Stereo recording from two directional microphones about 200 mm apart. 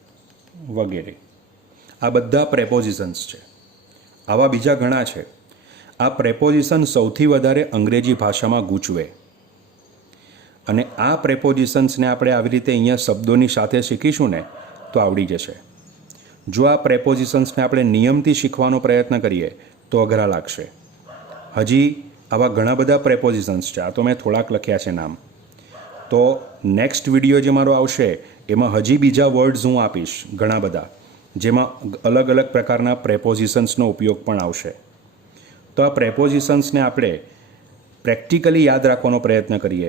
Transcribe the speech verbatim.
વગેરે. આ બધા પ્રેપોઝિશન્સ છે. આવા બીજા ઘણા છે. આ પ્રેપોઝિશન સૌથી વધારે અંગ્રેજી ભાષામાં ગૂંચવે અને આ પ્રેપોઝિશન્સને આપણે આવી રીતે અહીંયા શબ્દોની સાથે શીખીશું ને તો આવડી જશે. જો આ પ્રેપોઝિશન્સને આપણે નિયમથી શીખવાનો પ્રયત્ન કરીએ તો અઘરા લાગશે. હજી આવા ઘણા બધા પ્રેપોઝિશન્સ છે. આ તો મેં થોડાક લખ્યા છે નામ. તો નેક્સ્ટ વિડીયો જે મારો આવશે એમાં હજી બીજા વર્ડ્સ હું આપીશ ઘણા બધા, જેમાં અલગ અલગ પ્રકારના પ્રેપોઝિશન્સનો ઉપયોગ પણ આવશે. તો આ પ્રેપોઝિશન્સને આપણે પ્રેક્ટિકલી યાદ રાખવાનો પ્રયત્ન કરીએ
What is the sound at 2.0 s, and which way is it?
Speech, 55° right (ahead or behind).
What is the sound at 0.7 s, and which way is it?
Speech, 40° right (ahead or behind).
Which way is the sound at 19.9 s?
55° right (ahead or behind).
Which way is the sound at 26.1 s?
55° right (ahead or behind).